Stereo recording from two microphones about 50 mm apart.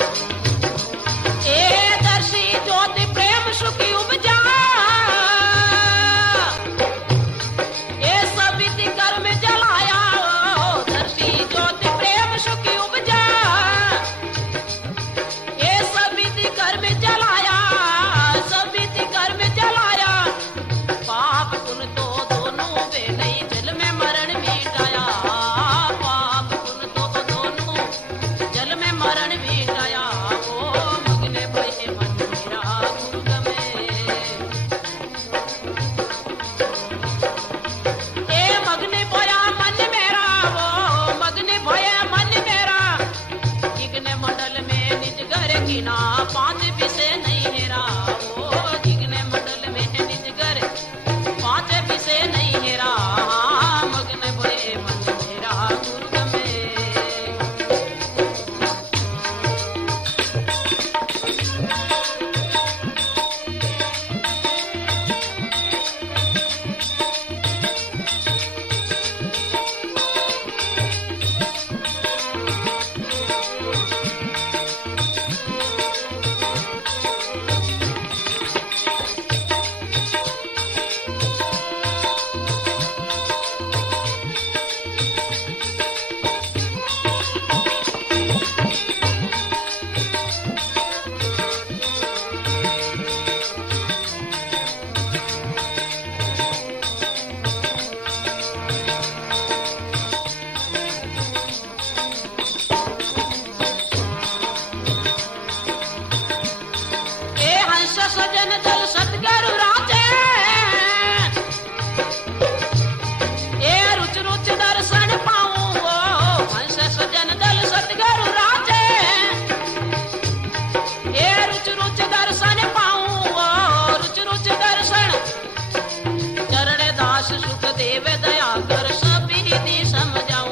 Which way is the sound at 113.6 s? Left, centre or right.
Left.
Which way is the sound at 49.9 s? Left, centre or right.
Left.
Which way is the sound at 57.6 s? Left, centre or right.
Left.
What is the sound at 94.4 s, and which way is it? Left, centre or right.
Music of bollywood, left.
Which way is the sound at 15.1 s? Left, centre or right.
Left.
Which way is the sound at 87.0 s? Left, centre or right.
Left.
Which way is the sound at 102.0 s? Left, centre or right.
Left.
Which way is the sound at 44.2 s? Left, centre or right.
Left.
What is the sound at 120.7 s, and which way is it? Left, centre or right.
Music, left.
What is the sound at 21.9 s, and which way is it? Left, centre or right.
Music, left.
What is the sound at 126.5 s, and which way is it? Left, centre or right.
Music, left.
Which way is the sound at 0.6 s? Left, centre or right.
Left.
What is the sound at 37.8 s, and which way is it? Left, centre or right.
Music, left.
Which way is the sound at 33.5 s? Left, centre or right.
Left.